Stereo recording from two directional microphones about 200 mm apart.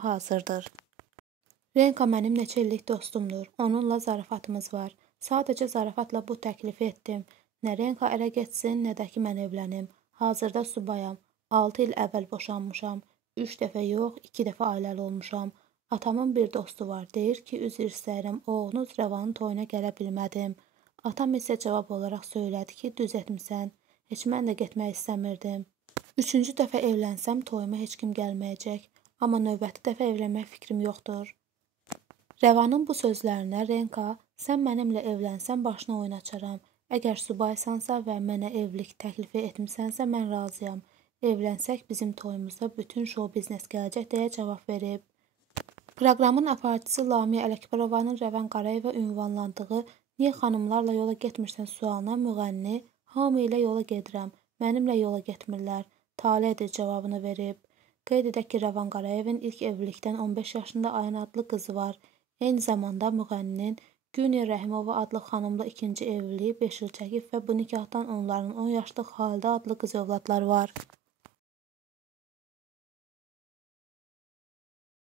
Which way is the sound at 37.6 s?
35° right (ahead or behind).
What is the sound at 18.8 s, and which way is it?
Speech, 30° right (ahead or behind).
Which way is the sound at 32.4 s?
35° right (ahead or behind).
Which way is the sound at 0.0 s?
40° right (ahead or behind).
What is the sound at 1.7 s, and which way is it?
A woman's voice, 35° right (ahead or behind).